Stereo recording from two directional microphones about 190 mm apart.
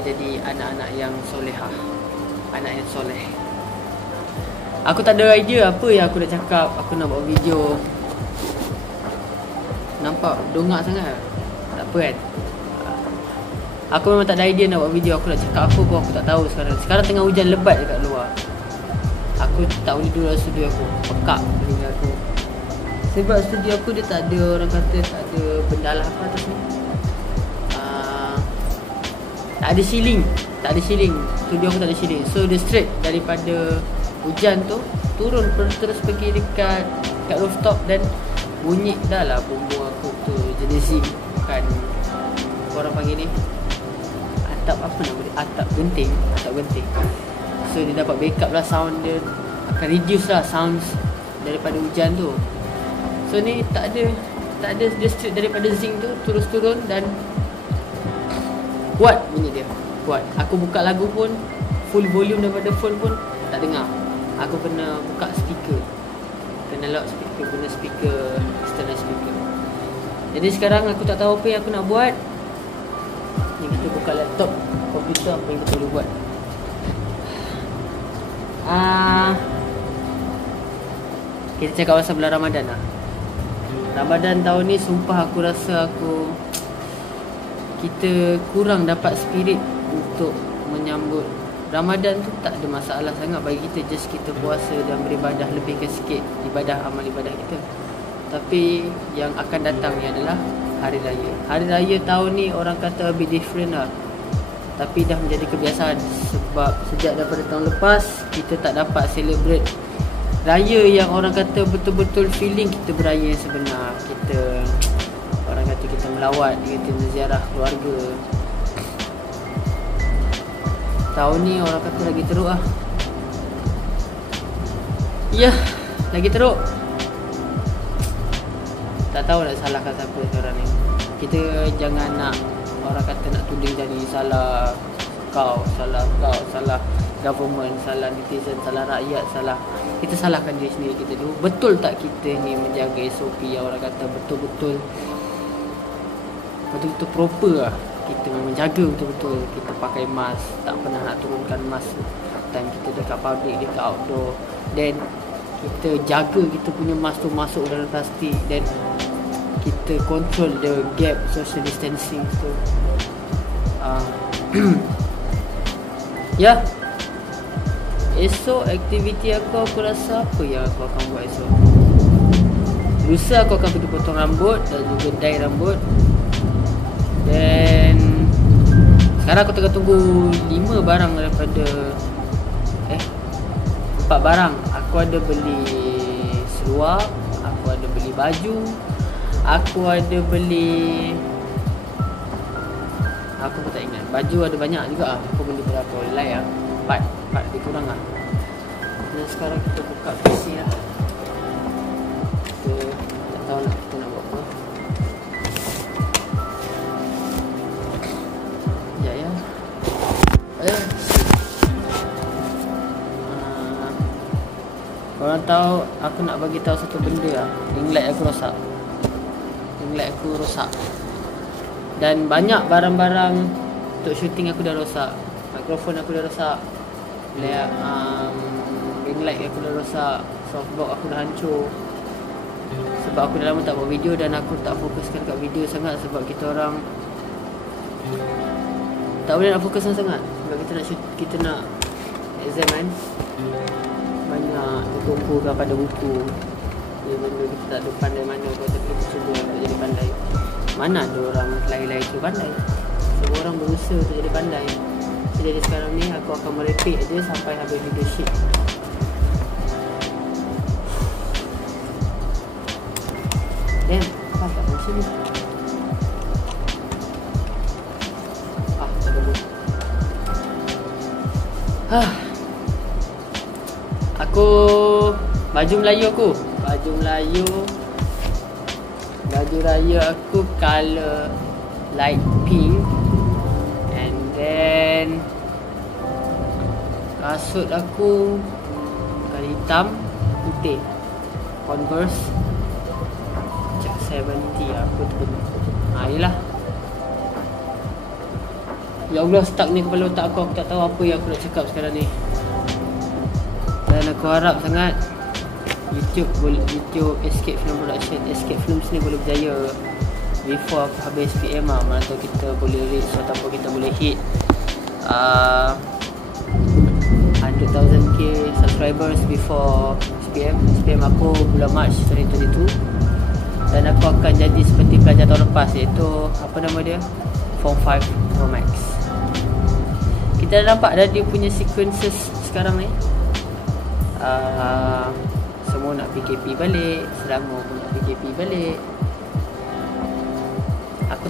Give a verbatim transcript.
jadi anak-anak yang solehah, anak yang soleh. Aku tak ada idea apa yang aku nak cakap. Aku nak buat video. Nampak dongak sangat? Tak apa kan? Aku memang tak ada idea nak buat video. Aku nak cakap apa pun aku tak tahu sekarang. Sekarang tengah hujan lebat dekat luar. Aku tak boleh duduk dalam studio aku. Pekak telinga aku. Sebab studio aku dia tak ada, orang kata tak ada benda lah apa atas ni. uh, Tak ada ceiling. Tak ada ceiling. Studio aku tak ada ceiling. So dia straight daripada hujan tu turun terus pergi dekat dekat rooftop. Dan bunyi dah lah bumbung aku tu jenis zim. Bukan orang panggil ni atap apa nama dia, atap genting. Atap genting. So dia dapat backup lah sound dia. Akan reduce lah sounds daripada hujan tu. So ni tak ada, tak ada, dia straight daripada zinc tu terus turun dan kuat bunyi dia. Kuat. Aku buka lagu pun full volume daripada phone pun tak dengar. Aku kena buka speaker. Kena lock speaker, guna speaker, external speaker. Jadi sekarang aku tak tahu apa yang aku nak buat. Ni kita buka laptop, komputer, apa yang kita boleh buat. Ah, kita cakap pasal bulan Ramadan lah. Ramadan tahun ni sumpah aku rasa aku kita kurang dapat spirit untuk menyambut Ramadan tu. Tak ada masalah sangat bagi kita, just kita puasa dan beribadah, lebihkan sikit ibadah, amal ibadah kita. Tapi yang akan datang ni adalah Hari Raya. Hari Raya tahun ni orang kata a bit different lah. Tapi dah menjadi kebiasaan. Sebab sejak daripada tahun lepas kita tak dapat celebrate raya yang orang kata betul-betul feeling kita beraya yang sebenar. Kita, orang kata kita melawat, kita ziarah keluarga. Tahun ni orang kata lagi teruk lah. Ya, lagi teruk. Tak tahu nak salahkan siapa sekarang ni. Kita jangan nak, orang kata nak tuding jadi salah kau, salah kau, salah government, salah netizen, salah rakyat, salah. Kita salahkan diri sendiri kita dulu. Betul tak kita ni menjaga S O P yang orang kata betul-betul Betul-betul proper lah. Kita menjaga betul-betul. Kita pakai mask, tak pernah nak turunkan mask time kita dekat public, dekat outdoor. Then kita jaga kita punya mask tu masuk dalam plastik. Dan kita control the gap social distancing tu. uh, Ya, esok aktiviti aku, aku rasa apa yang aku akan buat esok. Lusa aku akan pergi potong rambut dan juga dye rambut. Dan sekarang aku tengah tunggu lima barang daripada Eh empat barang. Aku ada beli seluar, Aku ada beli baju. Aku ada beli, aku pun tak ingat. Baju ada banyak juga lah. Aku beli berapa helai lah. Empat Empat lebih kurang lah. Dan sekarang kita buka P C lah. Kita tak tahu nak kita nak buat apa. Sekejap ya. Eh Korang tahu, aku nak bagi tahu satu benda lah. Ring light aku rosak. Ring light aku rosak. Dan banyak barang-barang untuk shooting aku dah rosak. Mikrofon aku dah rosak. Lihat, um, ring light aku dah rosak. Softbox aku dah hancur. Sebab aku dah lama tak buat video dan aku tak fokuskan kat video sangat. Sebab kita orang tak boleh nak fokuskan sangat. Sebab kita nak shoot, kita nak exam kan. Banyak terkumpulkan pada buku. Dia benda kita tak ada pandai mana pun. Tapi kita cuba untuk jadi pandai. Mana ada orang lahir-lahir tu pandai. Semua orang berusaha untuk jadi pandai. Jadi sekarang ni aku akan merepek je sampai habis video sheet. Damn, apa tak macam ni? Ah, tak boleh. Hah. Aku baju Melayu aku. Baju Melayu. Baju raya aku color light pink. And then kasut aku bukan hitam, putih. Converse Check seventy aku tu. Ha, yelah. Ya Allah, stuck ni kepala otak aku. Aku tak tahu apa yang aku nak cakap sekarang ni. Dan aku harap sangat YouTube boleh, YouTube Escape Film Production, Escape Films ni boleh berjaya before aku habis P M lah. Mana tahu kita boleh reach ataupun kita boleh hit uh, one hundred thousand K subscribers before S P M. S P M aku bulan March twenty twenty-two. Dan aku akan jadi seperti pelajar tahun lepas, iaitu apa nama dia, Form five Pro Max. Kita dah nampak dah dia punya sequences sekarang ni. Uh, semua nak P K P balik, Selangor pun nak P K P balik.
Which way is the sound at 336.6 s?
Centre (ahead or behind).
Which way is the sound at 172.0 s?
Centre (ahead or behind).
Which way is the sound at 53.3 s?
Centre (ahead or behind).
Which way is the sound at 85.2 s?
Centre (ahead or behind).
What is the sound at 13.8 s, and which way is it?
Speech, 5° left (ahead or behind).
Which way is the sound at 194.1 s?
Centre (ahead or behind).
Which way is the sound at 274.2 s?
5° left (ahead or behind).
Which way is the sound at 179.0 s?
Centre (ahead or behind).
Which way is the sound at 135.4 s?
Centre (ahead or behind).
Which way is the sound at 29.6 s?
5° left (ahead or behind).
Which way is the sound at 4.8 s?
5° left (ahead or behind).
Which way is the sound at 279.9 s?
Centre (ahead or behind).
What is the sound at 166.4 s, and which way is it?
Speech, centre (ahead or behind).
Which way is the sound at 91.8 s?
Centre (ahead or behind).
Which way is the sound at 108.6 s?
Centre (ahead or behind).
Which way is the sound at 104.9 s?
Centre (ahead or behind).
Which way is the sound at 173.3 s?
Centre (ahead or behind).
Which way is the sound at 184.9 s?
Centre (ahead or behind).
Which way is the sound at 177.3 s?
Centre (ahead or behind).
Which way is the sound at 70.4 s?
Centre (ahead or behind).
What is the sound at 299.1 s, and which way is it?
Speech, 5° right (ahead or behind).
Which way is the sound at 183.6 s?
Centre (ahead or behind).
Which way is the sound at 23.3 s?
Centre (ahead or behind).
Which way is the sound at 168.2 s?
Centre (ahead or behind).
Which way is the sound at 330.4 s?
Centre (ahead or behind).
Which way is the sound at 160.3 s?
Centre (ahead or behind).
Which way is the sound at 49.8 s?
5° right (ahead or behind).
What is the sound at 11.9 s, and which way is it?
Speech, centre (ahead or behind).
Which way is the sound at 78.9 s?
10° left (ahead or behind).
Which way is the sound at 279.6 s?
15° left (ahead or behind).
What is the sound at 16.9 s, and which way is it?
Speech, centre (ahead or behind).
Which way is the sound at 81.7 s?
Centre (ahead or behind).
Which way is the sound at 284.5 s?
5° left (ahead or behind).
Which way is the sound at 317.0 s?
Centre (ahead or behind).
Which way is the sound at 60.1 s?
Centre (ahead or behind).